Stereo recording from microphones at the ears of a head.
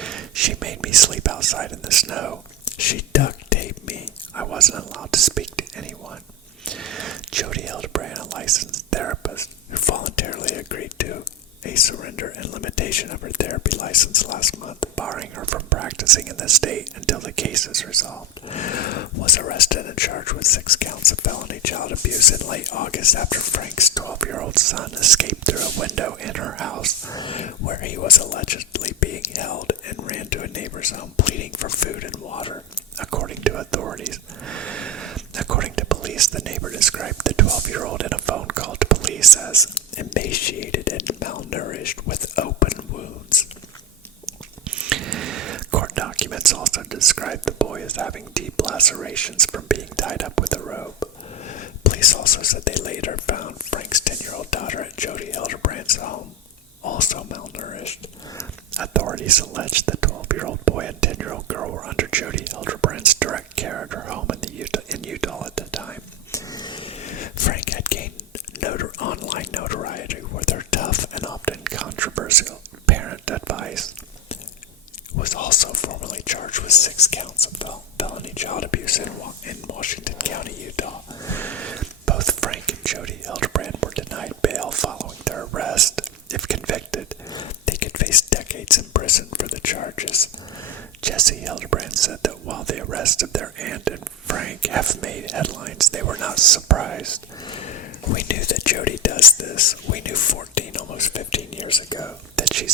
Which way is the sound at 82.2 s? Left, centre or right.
Right.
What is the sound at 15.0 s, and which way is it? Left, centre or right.
Speech, right.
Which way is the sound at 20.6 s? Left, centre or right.
Left.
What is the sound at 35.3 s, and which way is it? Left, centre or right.
Whispering, right.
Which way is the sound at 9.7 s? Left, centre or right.
Left.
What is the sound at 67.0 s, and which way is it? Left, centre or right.
Whispering, left.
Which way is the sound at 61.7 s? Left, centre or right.
Right.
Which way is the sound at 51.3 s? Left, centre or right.
Left.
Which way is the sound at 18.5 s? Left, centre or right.
Left.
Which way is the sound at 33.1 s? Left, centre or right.
Right.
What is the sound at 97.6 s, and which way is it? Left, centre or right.
Whispering, left.